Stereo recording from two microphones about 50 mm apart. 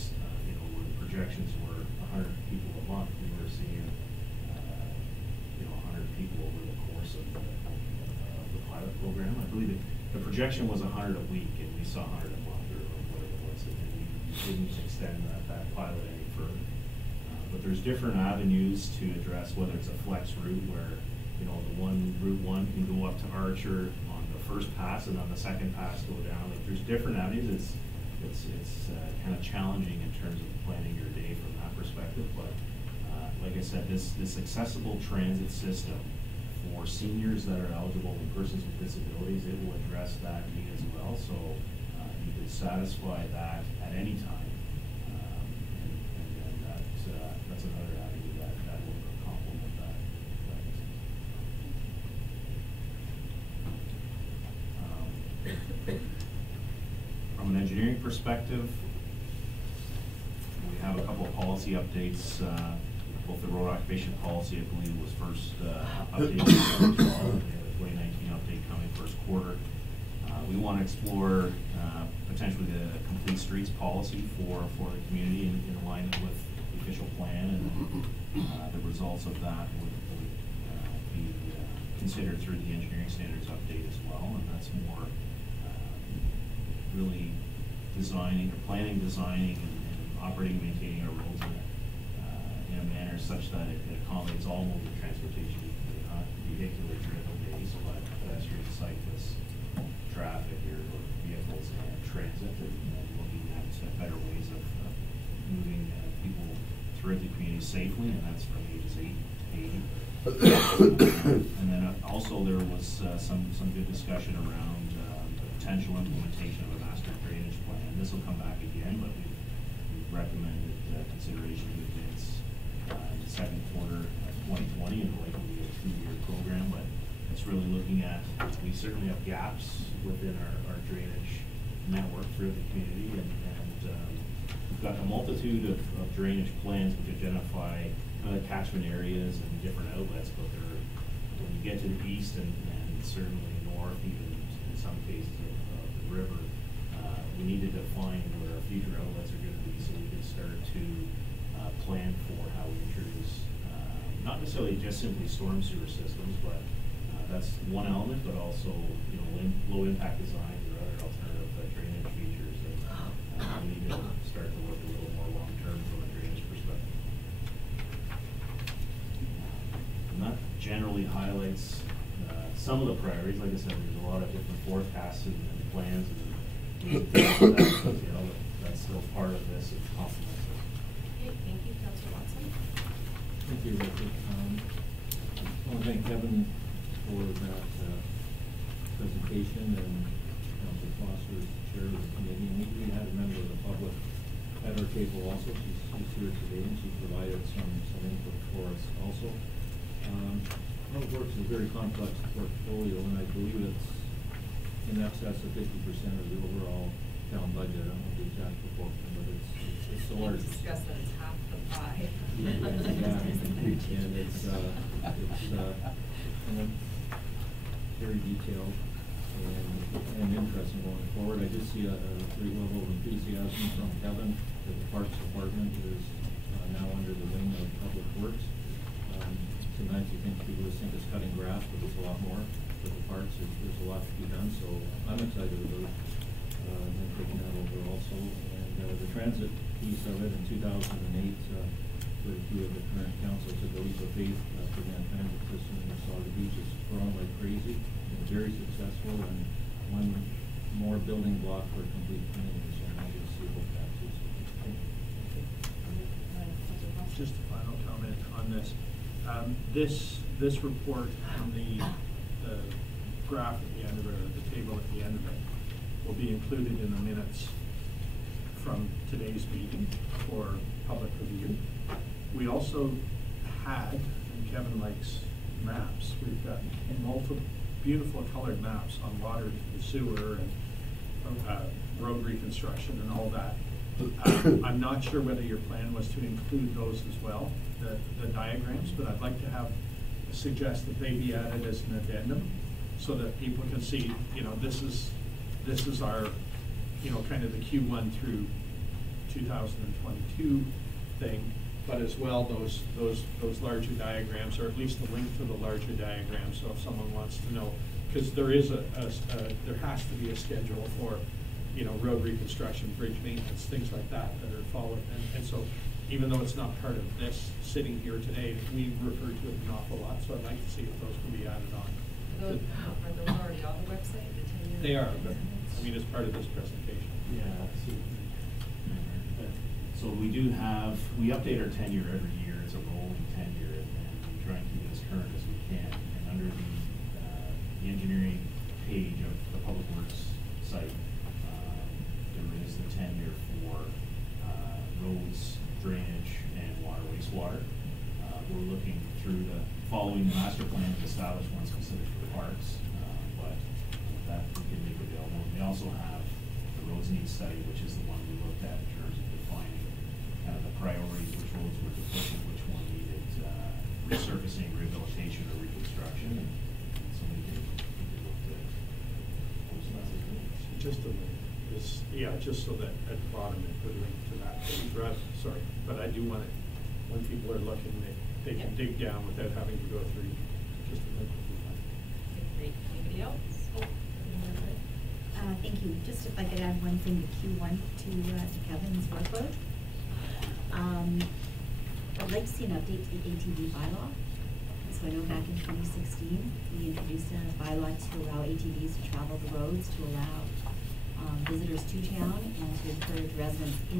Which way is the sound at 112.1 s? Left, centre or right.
Centre.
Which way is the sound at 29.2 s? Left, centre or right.
Centre.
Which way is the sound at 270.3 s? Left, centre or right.
Centre.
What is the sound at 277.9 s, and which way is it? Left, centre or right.
Speech, centre.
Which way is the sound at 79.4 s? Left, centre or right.
Centre.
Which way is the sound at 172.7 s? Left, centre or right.
Centre.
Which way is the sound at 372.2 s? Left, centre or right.
Centre.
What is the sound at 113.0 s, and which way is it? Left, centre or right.
A man's voice, centre.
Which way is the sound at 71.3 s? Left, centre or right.
Centre.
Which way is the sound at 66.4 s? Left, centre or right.
Left.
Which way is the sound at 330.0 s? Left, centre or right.
Centre.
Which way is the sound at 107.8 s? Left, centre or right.
Centre.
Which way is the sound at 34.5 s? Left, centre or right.
Centre.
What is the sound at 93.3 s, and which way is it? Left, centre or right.
Speech, centre.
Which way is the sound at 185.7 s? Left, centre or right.
Centre.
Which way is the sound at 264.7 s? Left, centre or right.
Centre.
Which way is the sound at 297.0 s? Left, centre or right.
Centre.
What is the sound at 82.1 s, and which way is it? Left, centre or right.
Speech, centre.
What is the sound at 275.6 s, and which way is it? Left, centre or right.
Speech, centre.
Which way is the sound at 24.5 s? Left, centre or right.
Centre.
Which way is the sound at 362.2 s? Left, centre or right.
Left.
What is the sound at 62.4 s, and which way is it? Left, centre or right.
Speech, centre.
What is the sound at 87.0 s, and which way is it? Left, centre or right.
A man's voice, left.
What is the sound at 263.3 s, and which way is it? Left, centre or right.
Speech, centre.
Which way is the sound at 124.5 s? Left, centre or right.
Left.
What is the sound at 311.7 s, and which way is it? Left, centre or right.
Speech, centre.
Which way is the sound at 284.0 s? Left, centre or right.
Left.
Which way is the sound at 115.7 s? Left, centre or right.
Centre.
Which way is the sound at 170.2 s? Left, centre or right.
Centre.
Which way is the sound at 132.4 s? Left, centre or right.
Centre.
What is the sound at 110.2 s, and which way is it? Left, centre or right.
Cough, left.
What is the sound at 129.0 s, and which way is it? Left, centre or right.
Speech, centre.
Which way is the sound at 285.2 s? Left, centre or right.
Centre.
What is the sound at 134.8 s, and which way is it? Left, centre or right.
Speech, centre.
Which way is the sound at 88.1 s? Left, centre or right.
Centre.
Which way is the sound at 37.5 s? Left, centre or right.
Centre.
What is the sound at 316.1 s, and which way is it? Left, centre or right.
Speech, centre.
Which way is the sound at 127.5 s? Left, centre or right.
Centre.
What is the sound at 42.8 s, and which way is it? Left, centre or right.
A man's voice, centre.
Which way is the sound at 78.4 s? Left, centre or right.
Centre.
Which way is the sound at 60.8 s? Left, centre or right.
Centre.